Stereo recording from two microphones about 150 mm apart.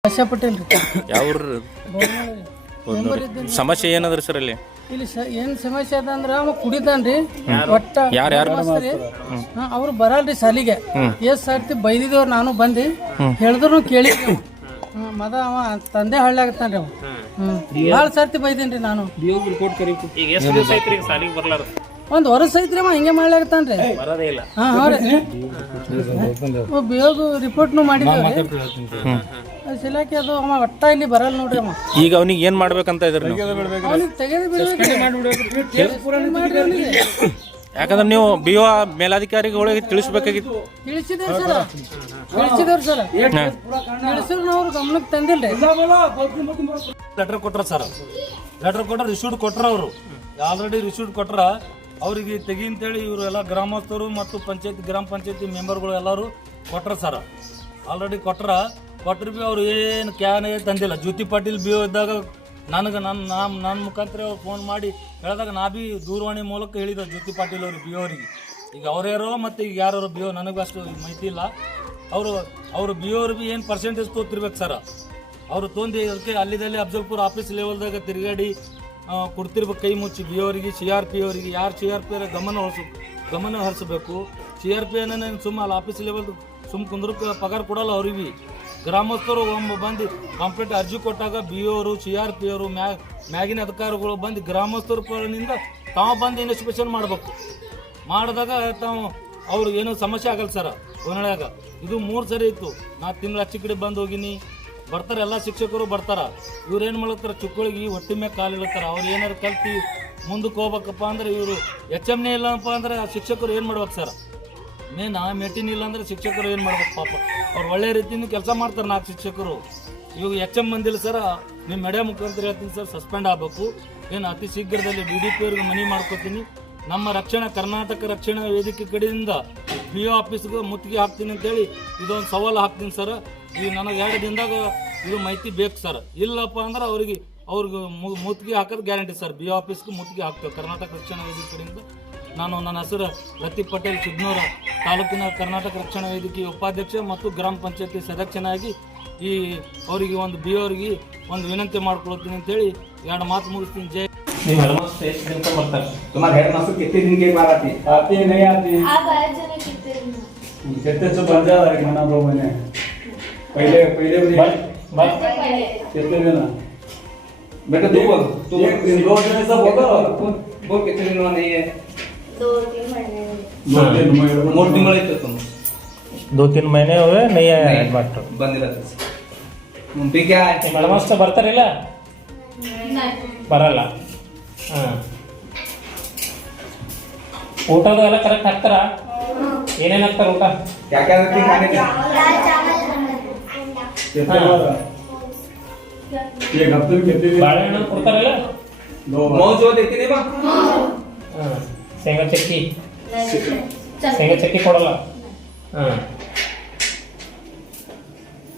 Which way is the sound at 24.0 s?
25° left (ahead or behind).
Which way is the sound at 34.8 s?
90° left.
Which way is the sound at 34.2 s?
35° left (ahead or behind).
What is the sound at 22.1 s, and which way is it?
Speech, 35° left (ahead or behind).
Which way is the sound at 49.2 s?
35° left (ahead or behind).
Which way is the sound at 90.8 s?
35° left (ahead or behind).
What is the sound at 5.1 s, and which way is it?
Speech, 35° left (ahead or behind).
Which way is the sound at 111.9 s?
35° left (ahead or behind).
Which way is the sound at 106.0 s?
40° left (ahead or behind).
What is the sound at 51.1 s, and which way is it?
A man's voice, 5° left (ahead or behind).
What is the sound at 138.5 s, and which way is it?
Speech, 35° left (ahead or behind).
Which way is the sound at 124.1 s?
35° left (ahead or behind).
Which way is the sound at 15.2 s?
30° left (ahead or behind).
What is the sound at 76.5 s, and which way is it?
A man's voice, 30° left (ahead or behind).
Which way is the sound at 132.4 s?
35° left (ahead or behind).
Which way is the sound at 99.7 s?
40° left (ahead or behind).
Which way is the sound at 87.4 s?
35° left (ahead or behind).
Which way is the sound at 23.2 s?
35° left (ahead or behind).